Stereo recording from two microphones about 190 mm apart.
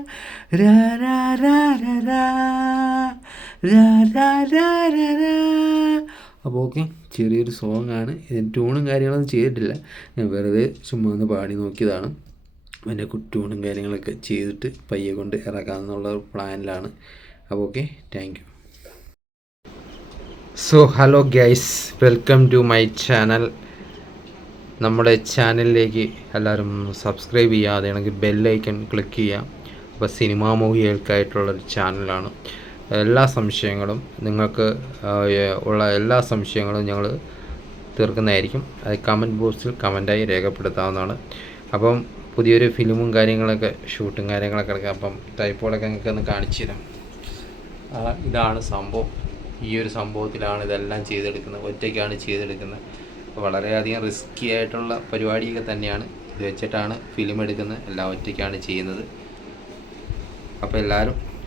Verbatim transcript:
രാരാരാരാ രാരാരാരാ. അപ്പോൾ ഓക്കെ, ചെറിയൊരു സോങ്ങാണ്. ഇതിന് ട്യൂണും കാര്യങ്ങളൊന്നും ചെയ്തിട്ടില്ല, ഞാൻ വെറുതെ ചുമ്മാ ഒന്ന് പാടി നോക്കിയതാണ്. അതിൻ്റെ ട്യൂണും കാര്യങ്ങളൊക്കെ ചെയ്തിട്ട് പയ്യെ കൊണ്ട് ഇറക്കാമെന്നുള്ള പ്ലാനിലാണ്. അപ്പോൾ okay, thank you. So hello guys, welcome to my channel. നമ്മുടെ ചാനലിലേക്ക് എല്ലാവരും സബ്സ്ക്രൈബ് ചെയ്യാതെയാണെങ്കിൽ ബെല്ലൈക്കൺ ക്ലിക്ക് ചെയ്യാം. അപ്പോൾ സിനിമാ മൂവികൾക്കായിട്ടുള്ളൊരു ചാനലാണ്. എല്ലാ സംശയങ്ങളും നിങ്ങൾക്ക് ഉള്ള എല്ലാ സംശയങ്ങളും ഞങ്ങൾ തീർക്കുന്നതായിരിക്കും. അത് കമൻറ്റ് ബോക്സിൽ കമൻറ്റായി രേഖപ്പെടുത്താവുന്നതാണ്. അപ്പം പുതിയൊരു ഫിലിമും കാര്യങ്ങളൊക്കെ ഷൂട്ടും കാര്യങ്ങളൊക്കെ എടുക്കാം. അപ്പം ടൈപ്പോളൊക്കെ നിങ്ങൾക്ക് ഒന്ന് കാണിച്ചു തരാം. ഇതാണ് സംഭവം. ഈ ഒരു സംഭവത്തിലാണ് ഇതെല്ലാം ചെയ്തെടുക്കുന്നത്, ഒറ്റയ്ക്കാണ് ചെയ്തെടുക്കുന്നത്. അപ്പോൾ വളരെയധികം റിസ്ക്കി ആയിട്ടുള്ള പരിപാടിയൊക്കെ തന്നെയാണ്. ഇത് വെച്ചിട്ടാണ് ഫിലിം എടുക്കുന്നത്, എല്ലാം ഒറ്റയ്ക്കാണ് ചെയ്യുന്നത്. അപ്പോൾ എല്ലാവരും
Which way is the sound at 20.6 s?
Centre (ahead or behind).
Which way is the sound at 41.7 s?
5° left (ahead or behind).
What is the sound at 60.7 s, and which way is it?
Speech, 5° right (ahead or behind).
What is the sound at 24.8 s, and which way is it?
Speech, centre (ahead or behind).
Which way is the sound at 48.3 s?
5° right (ahead or behind).